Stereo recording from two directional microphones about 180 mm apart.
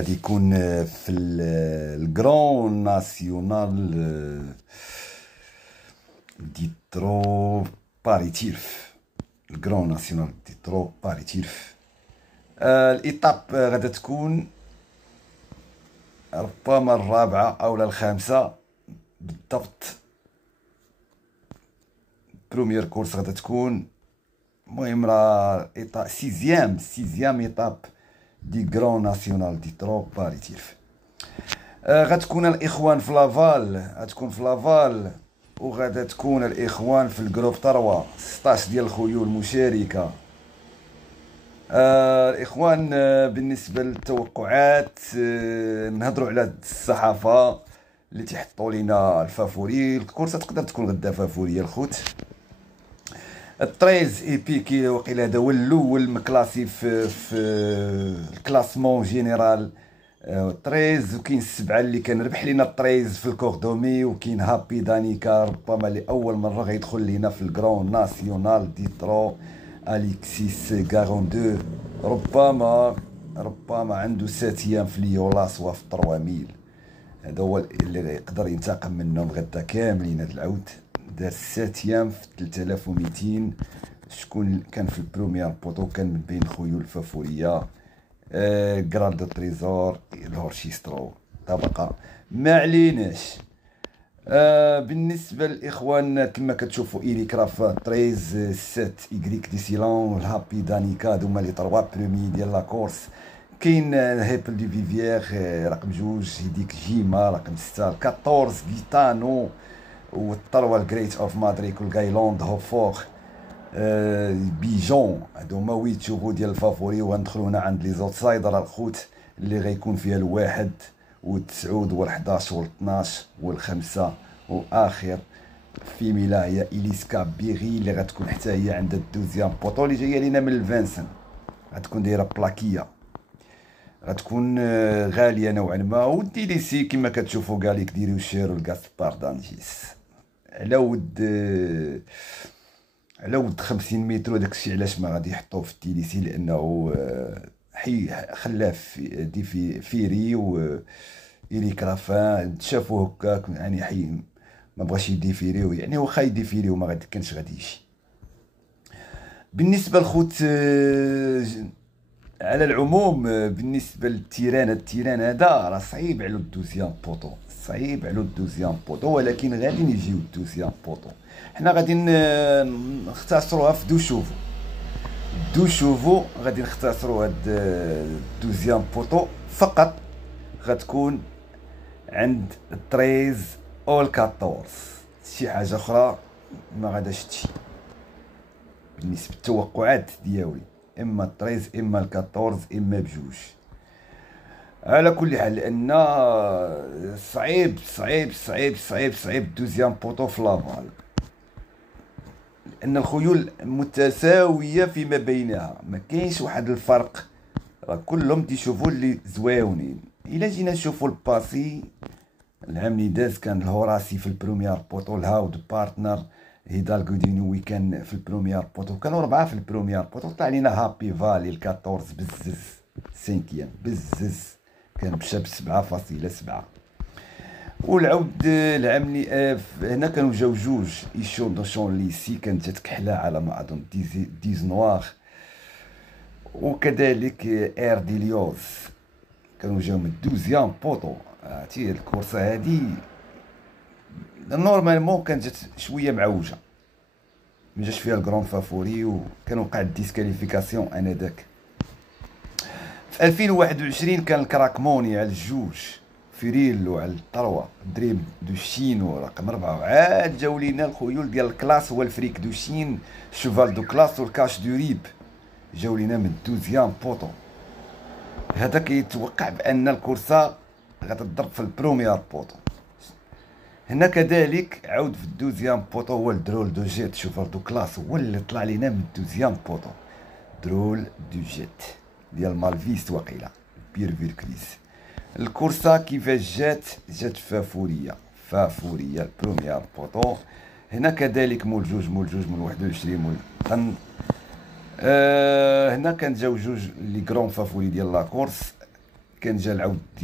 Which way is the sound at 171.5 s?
20° right (ahead or behind).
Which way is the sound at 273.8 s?
Centre (ahead or behind).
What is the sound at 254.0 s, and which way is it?
Speech, centre (ahead or behind).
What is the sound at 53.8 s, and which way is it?
Speech, centre (ahead or behind).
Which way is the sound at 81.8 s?
15° right (ahead or behind).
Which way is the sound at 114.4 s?
Centre (ahead or behind).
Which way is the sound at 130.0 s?
Centre (ahead or behind).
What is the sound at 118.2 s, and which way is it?
Speech, 20° right (ahead or behind).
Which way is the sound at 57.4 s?
15° right (ahead or behind).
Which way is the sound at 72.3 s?
20° right (ahead or behind).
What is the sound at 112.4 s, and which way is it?
Speech, 15° right (ahead or behind).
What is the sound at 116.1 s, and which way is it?
Speech, 20° right (ahead or behind).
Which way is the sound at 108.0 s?
Centre (ahead or behind).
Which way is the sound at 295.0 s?
Centre (ahead or behind).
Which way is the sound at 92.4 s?
20° right (ahead or behind).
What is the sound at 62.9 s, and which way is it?
Speech, 15° right (ahead or behind).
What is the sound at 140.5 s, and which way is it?
Speech, 15° right (ahead or behind).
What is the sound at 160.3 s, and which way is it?
Speech, 20° right (ahead or behind).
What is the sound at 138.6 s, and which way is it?
Speech, 20° right (ahead or behind).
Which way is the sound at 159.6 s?
20° right (ahead or behind).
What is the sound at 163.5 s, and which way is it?
Speech, centre (ahead or behind).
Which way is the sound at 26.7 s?
15° right (ahead or behind).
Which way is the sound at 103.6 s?
Centre (ahead or behind).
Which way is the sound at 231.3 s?
20° right (ahead or behind).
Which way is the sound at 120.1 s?
15° right (ahead or behind).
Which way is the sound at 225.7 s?
20° right (ahead or behind).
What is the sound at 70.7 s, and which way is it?
Speech, 20° right (ahead or behind).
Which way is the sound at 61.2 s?
Centre (ahead or behind).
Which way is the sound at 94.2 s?
20° right (ahead or behind).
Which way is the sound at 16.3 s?
Centre (ahead or behind).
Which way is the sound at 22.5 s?
Centre (ahead or behind).